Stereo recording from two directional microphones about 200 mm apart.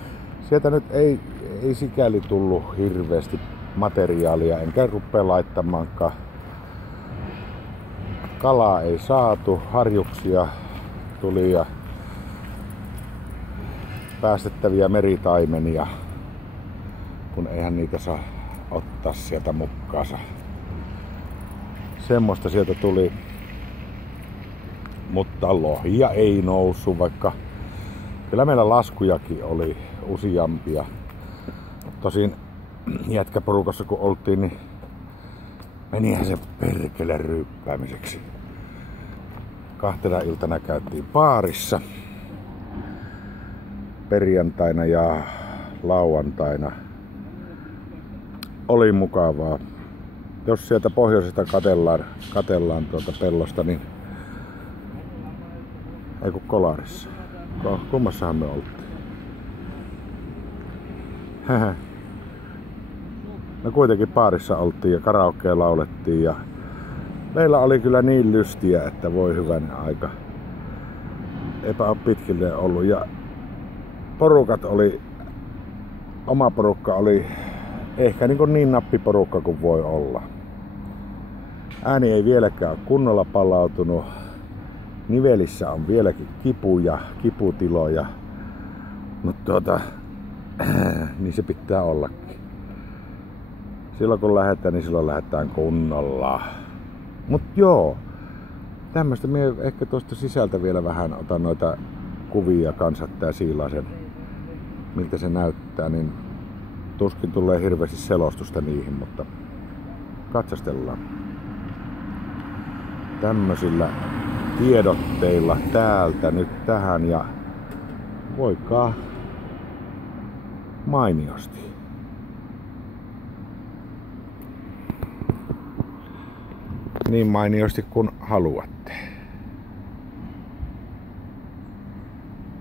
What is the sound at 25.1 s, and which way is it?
Speech, 30° left (ahead or behind).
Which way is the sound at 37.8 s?
15° left (ahead or behind).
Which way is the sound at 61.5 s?
25° left (ahead or behind).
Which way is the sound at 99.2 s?
15° left (ahead or behind).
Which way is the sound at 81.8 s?
25° left (ahead or behind).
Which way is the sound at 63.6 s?
30° left (ahead or behind).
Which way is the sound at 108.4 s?
15° left (ahead or behind).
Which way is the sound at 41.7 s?
25° left (ahead or behind).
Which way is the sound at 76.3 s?
25° left (ahead or behind).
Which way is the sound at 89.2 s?
25° left (ahead or behind).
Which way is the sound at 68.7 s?
10° left (ahead or behind).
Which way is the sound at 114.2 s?
15° left (ahead or behind).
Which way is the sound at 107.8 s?
10° left (ahead or behind).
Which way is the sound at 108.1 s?
30° left (ahead or behind).